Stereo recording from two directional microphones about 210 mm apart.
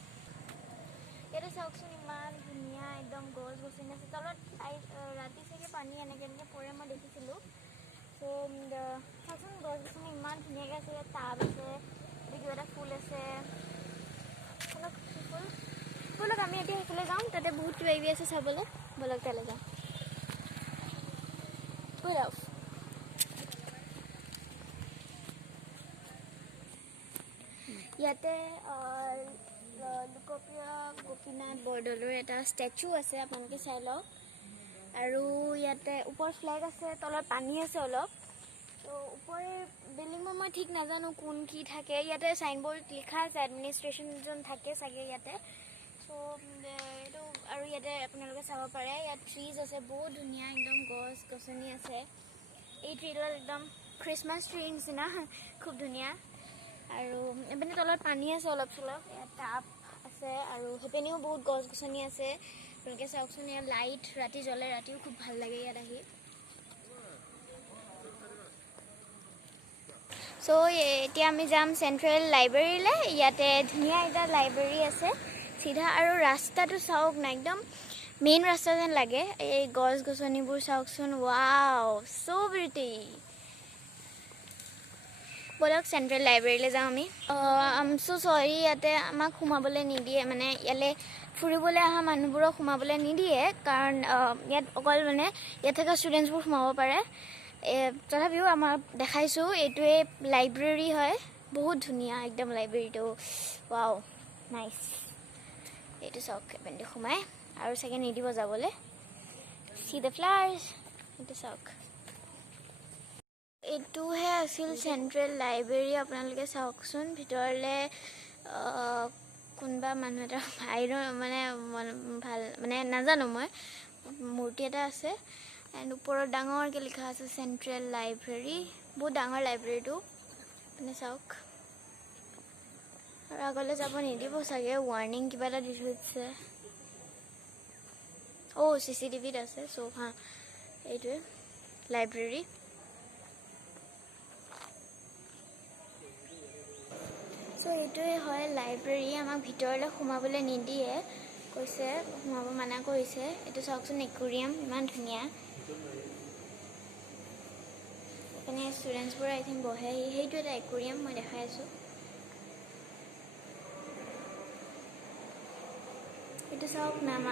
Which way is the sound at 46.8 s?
50° left (ahead or behind).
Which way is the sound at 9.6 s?
10° left (ahead or behind).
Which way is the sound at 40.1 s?
20° right (ahead or behind).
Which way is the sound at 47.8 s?
5° right (ahead or behind).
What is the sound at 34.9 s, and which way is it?
Speech, 40° right (ahead or behind).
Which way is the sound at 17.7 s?
35° right (ahead or behind).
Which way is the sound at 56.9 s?
35° right (ahead or behind).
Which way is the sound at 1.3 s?
5° left (ahead or behind).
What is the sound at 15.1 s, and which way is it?
Vehicle, 55° left (ahead or behind).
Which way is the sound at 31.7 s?
45° right (ahead or behind).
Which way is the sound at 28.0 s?
40° right (ahead or behind).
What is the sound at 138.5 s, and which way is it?
A woman's voice, centre (ahead or behind).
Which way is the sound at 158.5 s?
5° left (ahead or behind).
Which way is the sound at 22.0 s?
20° right (ahead or behind).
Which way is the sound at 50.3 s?
55° right (ahead or behind).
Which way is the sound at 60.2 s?
15° left (ahead or behind).